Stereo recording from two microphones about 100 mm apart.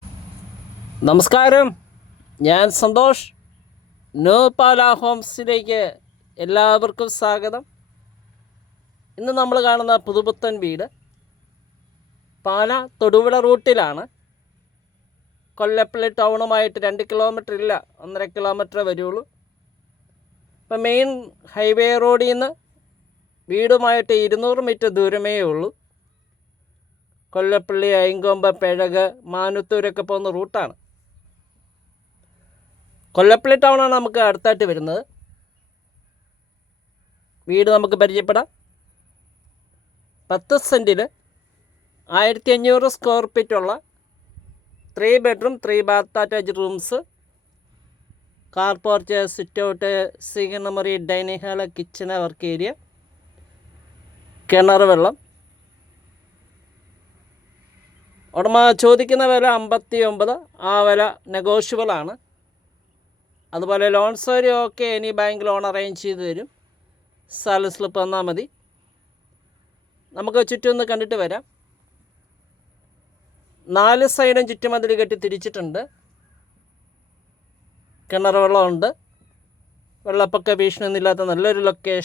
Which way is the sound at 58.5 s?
5° left (ahead or behind).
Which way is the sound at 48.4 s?
10° left (ahead or behind).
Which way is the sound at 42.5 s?
50° left (ahead or behind).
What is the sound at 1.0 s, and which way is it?
Speech, 55° left (ahead or behind).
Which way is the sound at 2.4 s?
85° left.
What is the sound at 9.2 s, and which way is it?
Speech, 25° left (ahead or behind).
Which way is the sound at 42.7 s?
35° left (ahead or behind).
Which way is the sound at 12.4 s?
30° left (ahead or behind).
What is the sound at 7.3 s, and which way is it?
Speech, 35° left (ahead or behind).